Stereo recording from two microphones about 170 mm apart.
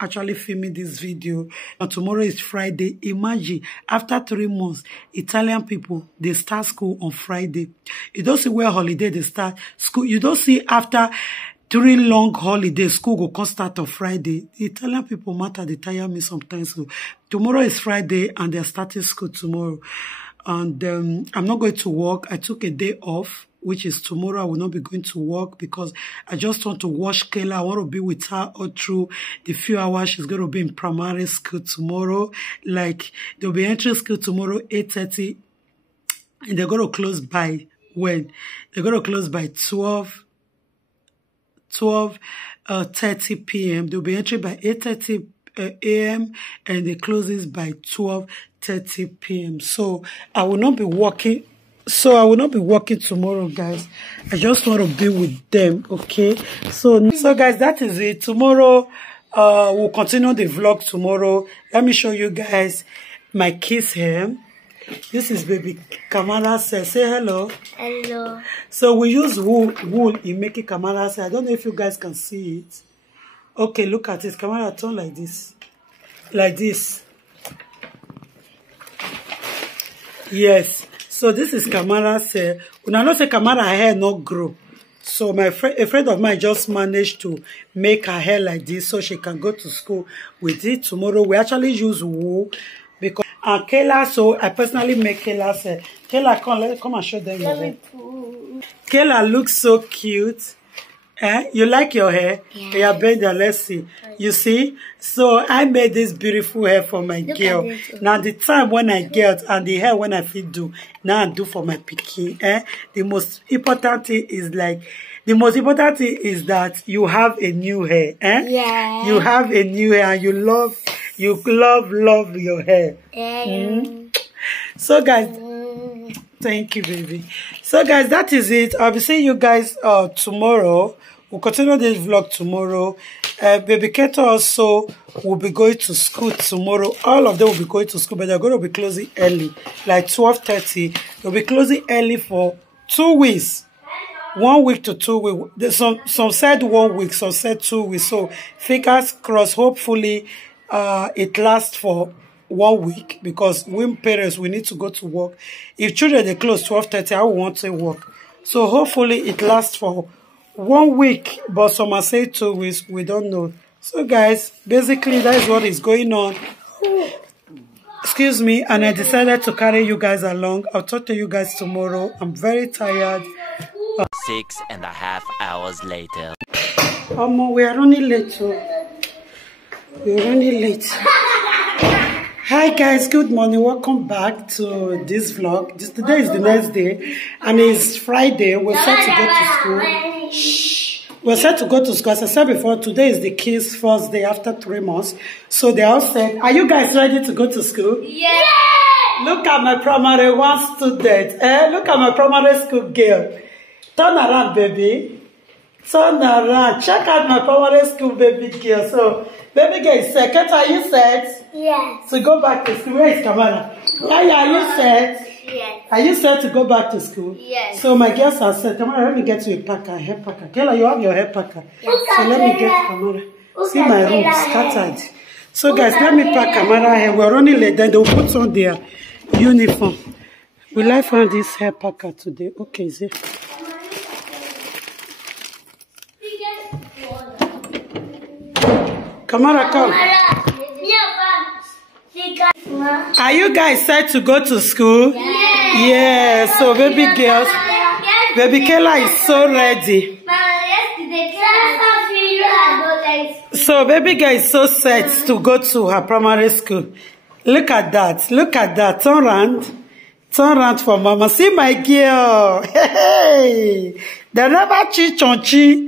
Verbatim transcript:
actually filming this video. Now tomorrow is Friday. Imagine after three months, Italian people, they start school on Friday. You don't see where holiday they start school. You don't see after three long holidays, school go come start on Friday. The Italian people matter, they tire me sometimes. So tomorrow is Friday and they're starting school tomorrow. And um, I'm not going to work. I took a day off, which is tomorrow. I will not be going to work because I just want to watch Kayla. I want to be with her all through the few hours she's going to be in primary school tomorrow. Like, they'll be entering school tomorrow, eight thirty. And they're going to close by when? They're going to close by twelve, twelve thirty p m They'll be entering by eight thirty a m and they closes by twelve thirty p m So I will not be working. So I will not be working tomorrow, guys. I just want to be with them, okay? So, so guys, that is it. Tomorrow, uh, we'll continue the vlog tomorrow. Let me show you guys my kids here. This is baby Kamala says, say hello. Hello. So we use wool, wool in making Kamala say. I don't know if you guys can see it. Okay, look at it. Kamala turn like this. Like this. Yes. So this is Kamala's hair. When I know say Kamala her hair not grow. So my friend, a friend of mine just managed to make her hair like this so she can go to school with it tomorrow. We actually use wool because and Kayla, so I personally make Kayla's hair. Kayla, come, let, come and show them your hair. Kayla looks so cute. Eh? You like your hair? Yeah. Yeah, Benda, let's see. You see? So I made this beautiful hair for my Look girl. Now the time when I get and the hair when I feel do, now I do for my pikin. Eh? The most important thing is like, the most important thing is that you have a new hair. Eh? Yeah. You have a new hair and you love, you love, love your hair. Yeah. Mm? So guys, mm. Thank you, baby. So guys, that is it. I'll be seeing you guys uh, tomorrow. We'll continue this vlog tomorrow. Uh, baby Keto also will be going to school tomorrow. All of them will be going to school, but they're going to be closing early, like twelve thirty. They'll be closing early for two weeks. One week to two weeks. There's some, some said one week, some said two weeks. So fingers crossed, hopefully uh, it lasts for one week because we parents, we need to go to work. If children, they close twelve thirty, I will want to work. So hopefully it lasts for one week, but some are saying two weeks. We don't know. So guys, basically that is what is going on. Excuse me, and I decided to carry you guys along. I'll talk to you guys tomorrow. I'm very tired. Uh, Six and a half hours later. Um, we are running late. So we are running late. Hi guys, good morning. Welcome back to this vlog. This today is the next day, and it's Friday. We're set to go to school. Shh. We're set to go to school. As I said before, today is the kids' first day after three months. So they all said, "Are you guys ready to go to school?" Yeah. Look at my primary one student. Eh? Look at my primary school girl. Turn around, baby. Turn around. Check out my primary school baby girl. So, baby girl is set. Are you set? Yes. So go back to school. Where is Kamala? Are you set? Yes. Are you set to go back to school? Yes. So my girls are set. Kamala, let me get you a packer, a hair packer. Kayla, you have your hair packer. Yes. So let me get Kamala. See my room scattered. So guys, let me pack Kamala hair. We're running late. Then they'll put on their uniform. Will I find this hair packer today? Okay, is it? Kamala, come. Are you guys set to go to school? Yeah. Yeah. So baby girls, baby Kayla is so ready. So baby girl is so set to go to her primary school. Look at that. Look at that. Turn around. Turn around for mama. See my girl. Hey. They never cheat on chi.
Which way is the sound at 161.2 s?
10° left (ahead or behind).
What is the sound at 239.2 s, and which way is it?
A man's voice, 15° left (ahead or behind).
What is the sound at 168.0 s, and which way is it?
Speech, centre (ahead or behind).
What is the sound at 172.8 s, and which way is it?
Speech, 10° right (ahead or behind).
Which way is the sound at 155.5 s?
Centre (ahead or behind).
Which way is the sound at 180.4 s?
15° left (ahead or behind).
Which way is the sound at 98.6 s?
15° right (ahead or behind).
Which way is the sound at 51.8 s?
Centre (ahead or behind).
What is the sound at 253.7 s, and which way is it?
Speech, centre (ahead or behind).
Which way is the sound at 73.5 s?
15° right (ahead or behind).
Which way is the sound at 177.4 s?
Centre (ahead or behind).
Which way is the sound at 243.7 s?
Centre (ahead or behind).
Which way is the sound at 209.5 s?
20° right (ahead or behind).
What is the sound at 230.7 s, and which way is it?
A man's voice, 5° left (ahead or behind).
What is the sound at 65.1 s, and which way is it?
Speech, 20° right (ahead or behind).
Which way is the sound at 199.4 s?
5° right (ahead or behind).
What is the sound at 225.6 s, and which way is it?
A man's voice, 5° right (ahead or behind).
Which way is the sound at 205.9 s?
15° right (ahead or behind).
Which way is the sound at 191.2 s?
Centre (ahead or behind).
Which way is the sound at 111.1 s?
Centre (ahead or behind).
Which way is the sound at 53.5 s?
20° left (ahead or behind).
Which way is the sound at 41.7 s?
10° left (ahead or behind).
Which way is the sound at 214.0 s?
30° right (ahead or behind).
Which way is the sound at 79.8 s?
5° right (ahead or behind).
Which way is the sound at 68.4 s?
15° right (ahead or behind).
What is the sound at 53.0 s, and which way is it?
Speech, 10° left (ahead or behind).